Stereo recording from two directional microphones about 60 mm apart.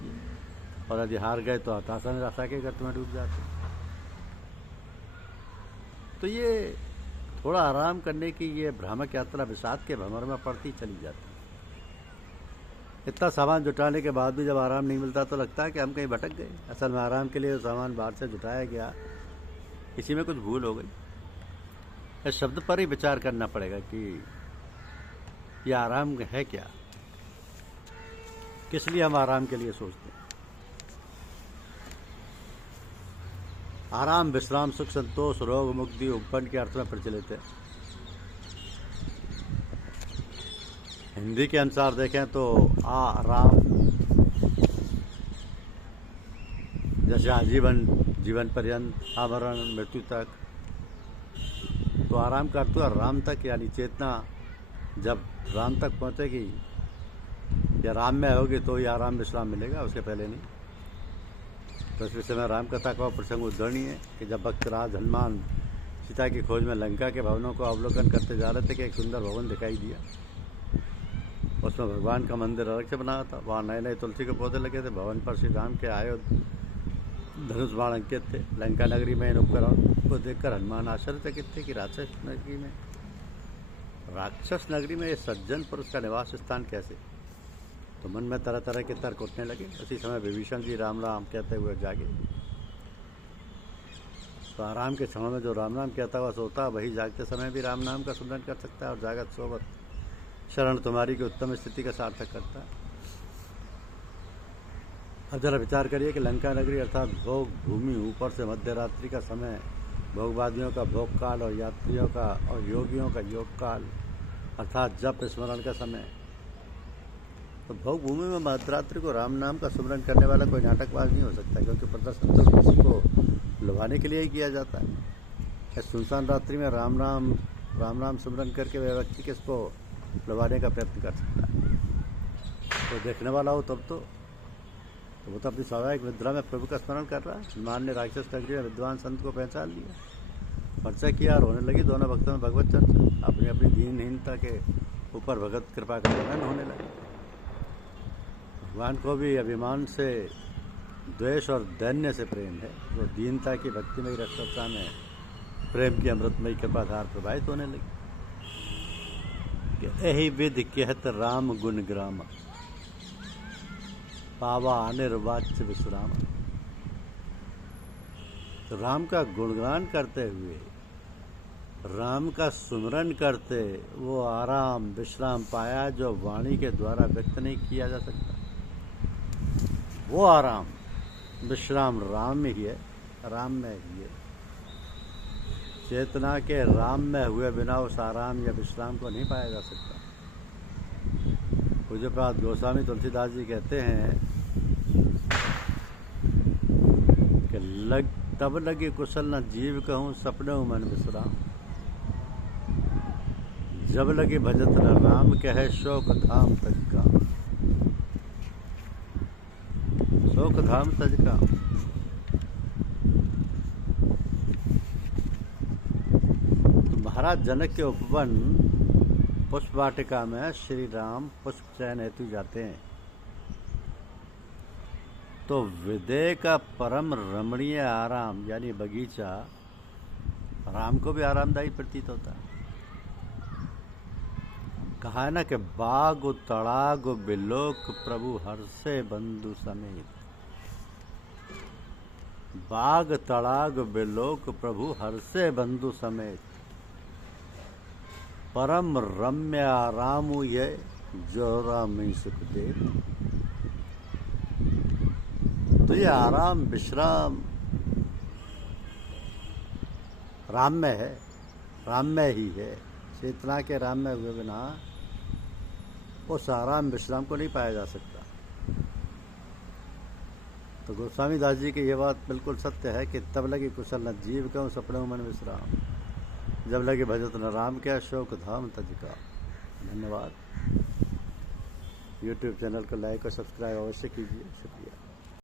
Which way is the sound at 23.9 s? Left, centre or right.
Right.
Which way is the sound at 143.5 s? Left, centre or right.
Right.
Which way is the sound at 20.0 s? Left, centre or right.
Right.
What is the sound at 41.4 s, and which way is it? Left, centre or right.
A man's voice, right.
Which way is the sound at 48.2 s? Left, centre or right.
Right.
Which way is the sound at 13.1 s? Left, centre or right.
Right.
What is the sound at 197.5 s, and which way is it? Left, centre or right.
Speech, right.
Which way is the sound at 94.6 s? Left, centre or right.
Right.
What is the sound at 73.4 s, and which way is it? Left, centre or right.
Speech, right.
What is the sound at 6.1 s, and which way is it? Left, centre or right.
Speech, right.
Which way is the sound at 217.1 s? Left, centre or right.
Right.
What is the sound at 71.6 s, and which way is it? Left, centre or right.
Speech, right.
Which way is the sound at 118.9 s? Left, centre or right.
Right.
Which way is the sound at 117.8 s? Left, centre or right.
Right.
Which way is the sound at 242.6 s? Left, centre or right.
Right.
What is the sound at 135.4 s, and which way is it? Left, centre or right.
Speech, right.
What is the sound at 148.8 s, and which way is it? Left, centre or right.
Speech, right.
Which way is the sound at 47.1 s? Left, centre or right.
Right.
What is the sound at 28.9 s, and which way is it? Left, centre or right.
A man's voice, right.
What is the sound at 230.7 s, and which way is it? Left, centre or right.
Speech, right.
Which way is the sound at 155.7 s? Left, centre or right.
Right.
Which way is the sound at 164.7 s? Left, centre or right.
Right.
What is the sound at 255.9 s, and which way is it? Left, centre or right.
Speech, right.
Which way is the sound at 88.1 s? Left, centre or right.
Right.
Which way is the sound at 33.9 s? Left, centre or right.
Right.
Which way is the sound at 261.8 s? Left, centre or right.
Right.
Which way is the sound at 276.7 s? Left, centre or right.
Right.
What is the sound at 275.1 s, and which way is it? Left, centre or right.
Speech, right.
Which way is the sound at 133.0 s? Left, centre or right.
Right.